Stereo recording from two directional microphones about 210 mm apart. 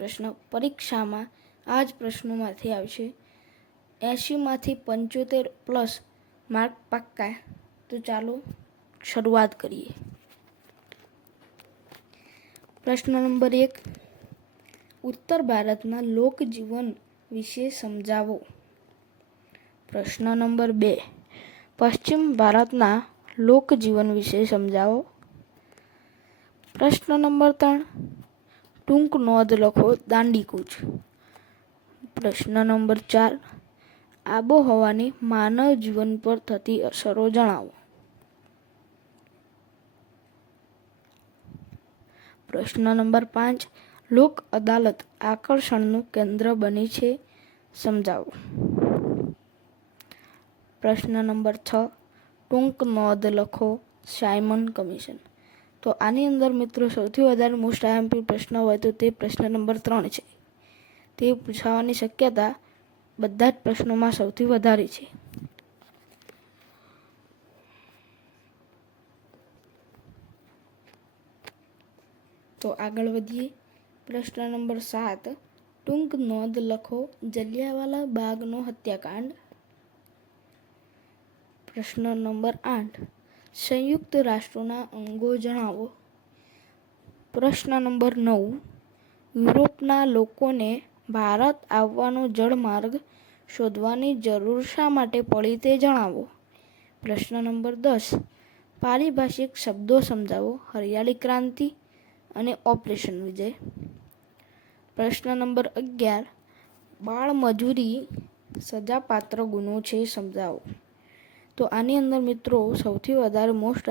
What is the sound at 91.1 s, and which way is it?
A woman's voice, 50° right (ahead or behind).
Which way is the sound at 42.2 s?
50° right (ahead or behind).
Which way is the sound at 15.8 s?
35° right (ahead or behind).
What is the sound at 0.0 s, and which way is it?
A woman's voice, 50° right (ahead or behind).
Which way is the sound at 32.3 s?
50° right (ahead or behind).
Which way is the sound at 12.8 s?
45° right (ahead or behind).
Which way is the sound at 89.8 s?
45° right (ahead or behind).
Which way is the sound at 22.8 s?
50° right (ahead or behind).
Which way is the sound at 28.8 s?
45° right (ahead or behind).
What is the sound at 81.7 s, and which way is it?
Speech, 50° right (ahead or behind).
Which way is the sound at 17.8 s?
40° right (ahead or behind).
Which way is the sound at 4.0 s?
45° right (ahead or behind).